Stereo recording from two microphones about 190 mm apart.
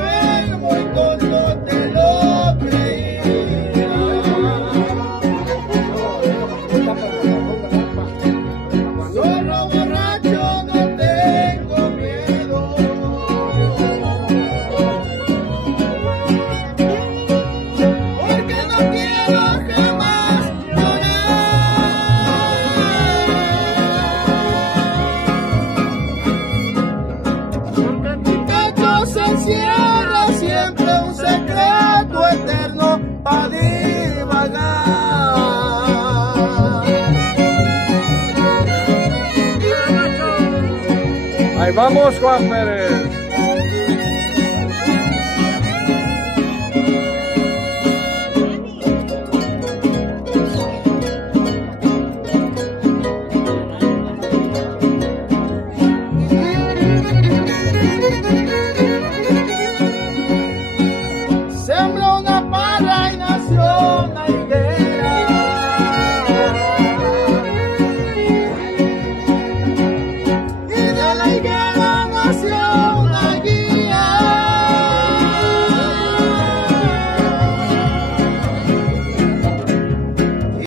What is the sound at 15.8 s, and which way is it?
Music, 40° right (ahead or behind).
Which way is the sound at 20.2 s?
65° right (ahead or behind).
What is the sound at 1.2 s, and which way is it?
Music, 45° right (ahead or behind).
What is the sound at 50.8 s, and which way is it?
Music, 30° left (ahead or behind).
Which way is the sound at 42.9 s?
65° right (ahead or behind).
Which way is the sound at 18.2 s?
60° right (ahead or behind).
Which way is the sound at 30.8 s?
20° right (ahead or behind).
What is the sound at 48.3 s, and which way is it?
Music, 35° left (ahead or behind).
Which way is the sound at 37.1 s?
60° right (ahead or behind).